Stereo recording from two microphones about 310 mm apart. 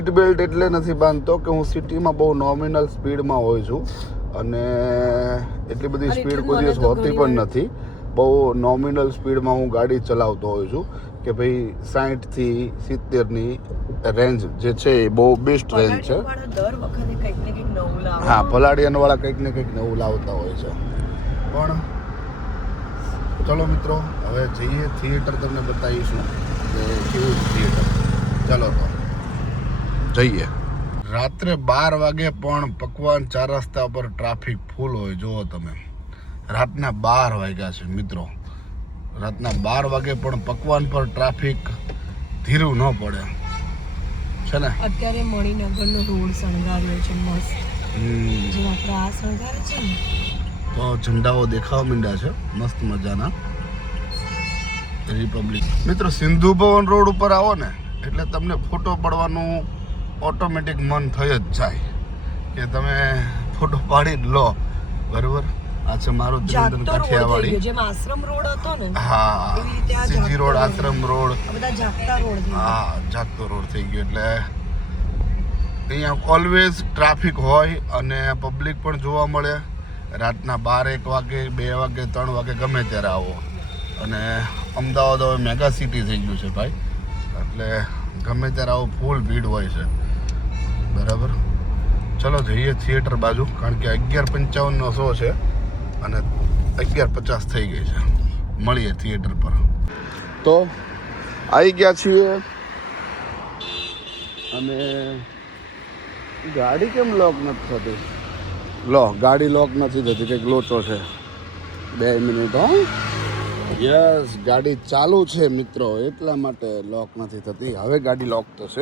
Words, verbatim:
Seat belt એટલે નથી બાંધતો કે હું સિટીમાં બહુ નોમિનલ સ્પીડમાં હોઉં છું અને એટલી બધી સ્પીડ કોઈ દિવસ હોતી પણ નથી. બહુ નોમિનલ સ્પીડમાં હું ગાડી ચલાવતો હોઉં છું કે ભાઈ સાઠથી સિત્તેરની રેન્જ જે છે એ બહુ બેસ્ટ રેન્જ છે. હા, ભલાડિયાનવાળા કંઈક ને કંઈક નવું લાવતા હોય છે. પણ ચલો મિત્રો, હવે જઈએ થિયેટર, તમને બતાવીશું કે કેવું થિયેટર. ચાલો તો જઈએ. રાત્રે બાર વાગે પણ પકવાન ચાર રસ્તા પર ટ્રાફિક ફૂલ હોય. જુઓ તમે, રાતના બાર વાગ્યા છે મિત્રો. રાતના બાર વાગે પણ પકવાન પર ટ્રાફિક ધીરું ન પડે છે ને. અત્યારે મણિનગરનો રોડ શણગાર્યો છે મસ્ત. જે આપણે આ શણગારે છે ને, તો ઝંડાઓ દેખાવા માંડ્યા છે મસ્ત મજાના. રિપબ્લિક મિત્રો, સિંધુ ભવન રોડ ઉપર આવો ને એટલે તમને ફોટો પાડવાનું ઓટોમેટિક મન થઈ જ જાય કે તમે ફોટો પાડી જ લો. બરોબર, આ છે મારો જિંદન કાઠિયાવાડી. જેમ આશ્રમ રોડ હતો ને, હા, સીજી રોડ, આશ્રમ રોડ, બધા જાગતા રોડ. હા, જાગતો રોડ થઈ ગયો. એટલે અહીંયા ઓલવેઝ ટ્રાફિક હોય અને પબ્લિક પણ જોવા મળે. રાતના બાર એક વાગે, બે વાગે, ત્રણ વાગે ગમે ત્યારે આવો. અને અમદાવાદ હવે મેગા સિટી થઈ ગયું છે ભાઈ, એટલે ગમે ત્યારે આવો ફૂલ ભીડ હોય છે. બરાબર, ચલો જઈએ થિયેટર બાજુ, કારણ કે અગિયાર પંચાવનનો શો છે અને અગિયાર પચાસ થઈ ગઈ છે. મળીએ થિયેટર પર. તો આવી ગયા છીએ અને ગાડી કેમ લોક નથી થતી? લો, ગાડી લોક નથી થતી, કંઈક લોચો છે. બે મિનિટ. હા, યસ, ગાડી ચાલુ છે મિત્રો, એટલા માટે લોક નથી થતી. હવે ગાડી લોક થશે.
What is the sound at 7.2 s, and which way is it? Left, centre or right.
Speech, centre.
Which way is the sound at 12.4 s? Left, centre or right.
Centre.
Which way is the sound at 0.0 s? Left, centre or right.
Centre.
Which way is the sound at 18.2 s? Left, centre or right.
Centre.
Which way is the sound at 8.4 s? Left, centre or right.
Centre.